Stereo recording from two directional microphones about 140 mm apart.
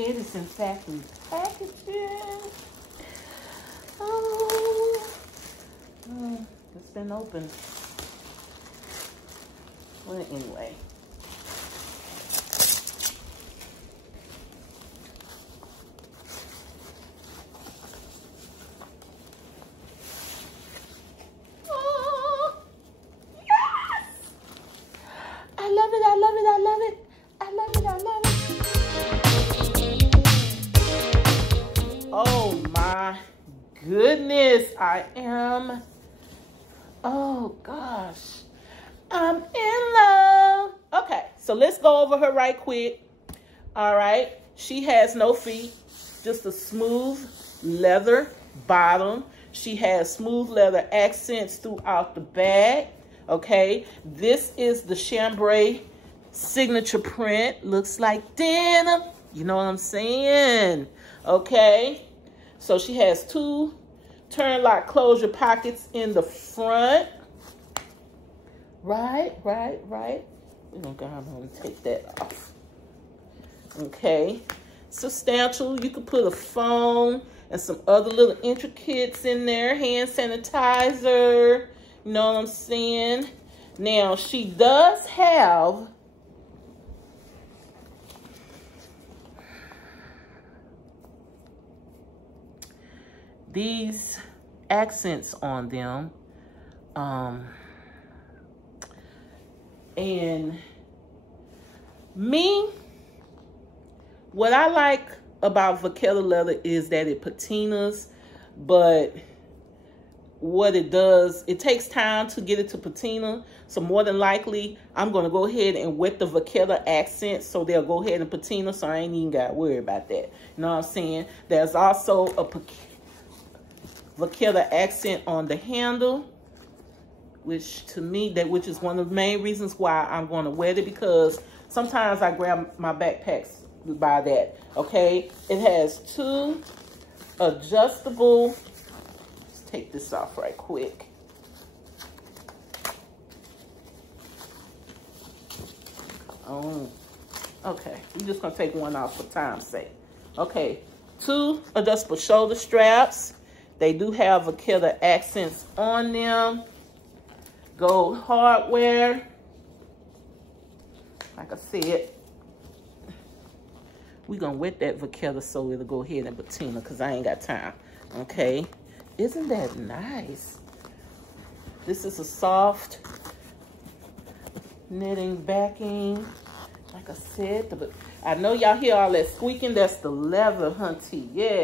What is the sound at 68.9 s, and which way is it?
Speech, 25° left (ahead or behind).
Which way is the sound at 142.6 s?
25° left (ahead or behind).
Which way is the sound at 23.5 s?
5° left (ahead or behind).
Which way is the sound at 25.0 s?
5° left (ahead or behind).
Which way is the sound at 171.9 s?
5° left (ahead or behind).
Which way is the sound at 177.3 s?
10° left (ahead or behind).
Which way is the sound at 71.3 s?
25° left (ahead or behind).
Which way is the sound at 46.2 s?
5° left (ahead or behind).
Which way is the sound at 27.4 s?
5° left (ahead or behind).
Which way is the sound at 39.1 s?
5° left (ahead or behind).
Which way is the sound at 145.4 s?
35° left (ahead or behind).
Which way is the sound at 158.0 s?
10° left (ahead or behind).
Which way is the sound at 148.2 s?
10° left (ahead or behind).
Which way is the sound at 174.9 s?
10° left (ahead or behind).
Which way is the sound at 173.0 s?
20° left (ahead or behind).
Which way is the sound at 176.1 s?
25° left (ahead or behind).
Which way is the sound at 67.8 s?
35° left (ahead or behind).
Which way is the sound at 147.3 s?
35° left (ahead or behind).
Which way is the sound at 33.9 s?
5° left (ahead or behind).